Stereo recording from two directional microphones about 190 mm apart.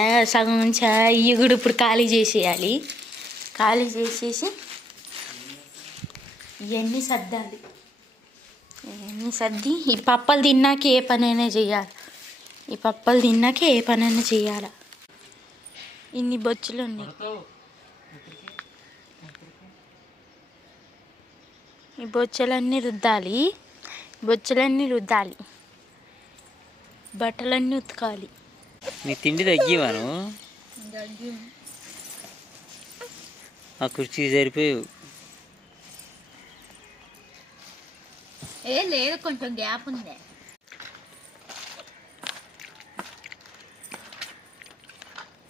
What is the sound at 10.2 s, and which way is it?
A woman's voice, centre (ahead or behind).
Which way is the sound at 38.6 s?
25° right (ahead or behind).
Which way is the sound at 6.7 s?
20° left (ahead or behind).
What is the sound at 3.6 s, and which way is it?
A woman's voice, 5° right (ahead or behind).